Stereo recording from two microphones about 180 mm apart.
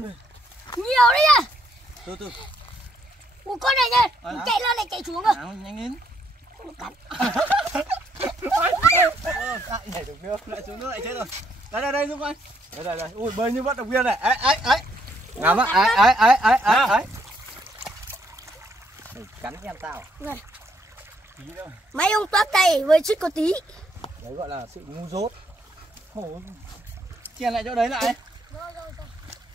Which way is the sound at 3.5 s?
Centre (ahead or behind).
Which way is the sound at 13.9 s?
10° right (ahead or behind).